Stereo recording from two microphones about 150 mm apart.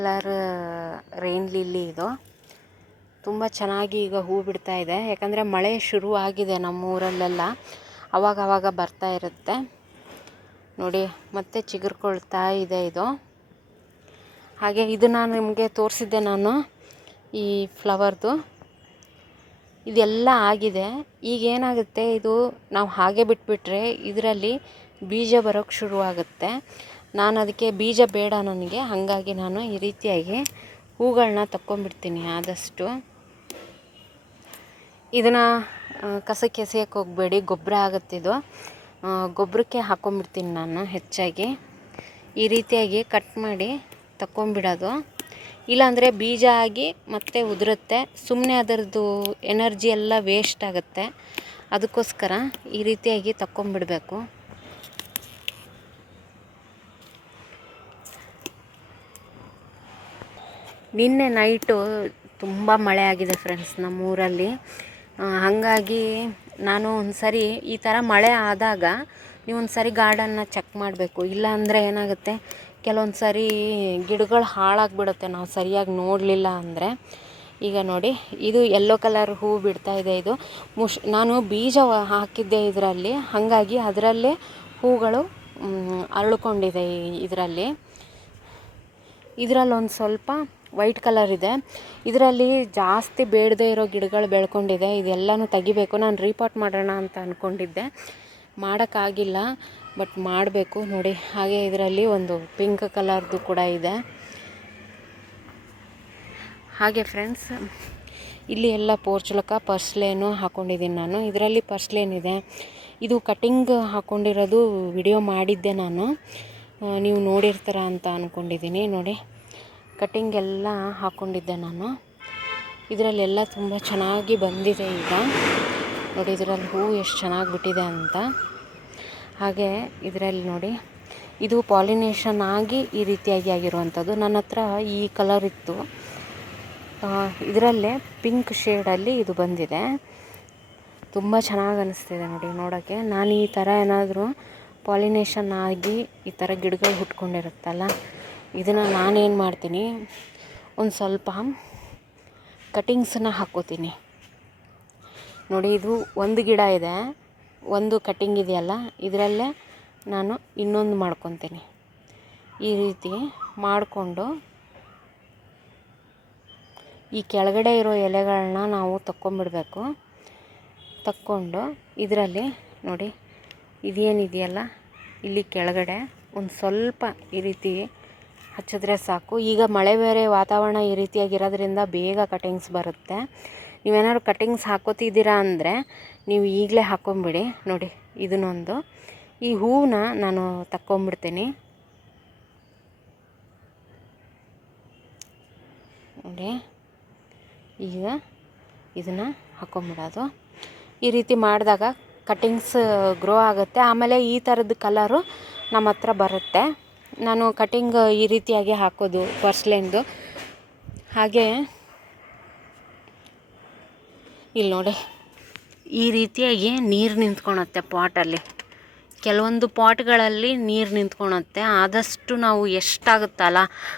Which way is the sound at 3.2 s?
20° right (ahead or behind).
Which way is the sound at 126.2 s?
30° right (ahead or behind).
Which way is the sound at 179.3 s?
25° right (ahead or behind).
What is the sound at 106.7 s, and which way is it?
Speech, 25° right (ahead or behind).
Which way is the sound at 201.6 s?
25° right (ahead or behind).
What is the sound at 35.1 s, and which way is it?
A woman's voice, 20° right (ahead or behind).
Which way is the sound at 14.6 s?
40° right (ahead or behind).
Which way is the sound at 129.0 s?
30° right (ahead or behind).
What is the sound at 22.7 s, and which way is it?
A woman's voice, 30° right (ahead or behind).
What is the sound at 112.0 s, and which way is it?
A woman's voice, 45° right (ahead or behind).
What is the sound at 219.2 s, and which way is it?
Speech, centre (ahead or behind).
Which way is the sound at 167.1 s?
25° right (ahead or behind).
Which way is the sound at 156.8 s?
20° right (ahead or behind).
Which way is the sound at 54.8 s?
25° right (ahead or behind).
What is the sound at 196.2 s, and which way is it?
Speech, 30° right (ahead or behind).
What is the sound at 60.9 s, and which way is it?
Speech, 15° right (ahead or behind).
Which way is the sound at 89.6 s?
20° right (ahead or behind).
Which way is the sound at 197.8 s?
25° right (ahead or behind).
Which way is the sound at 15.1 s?
20° right (ahead or behind).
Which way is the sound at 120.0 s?
15° right (ahead or behind).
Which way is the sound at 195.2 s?
20° right (ahead or behind).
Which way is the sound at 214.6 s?
40° right (ahead or behind).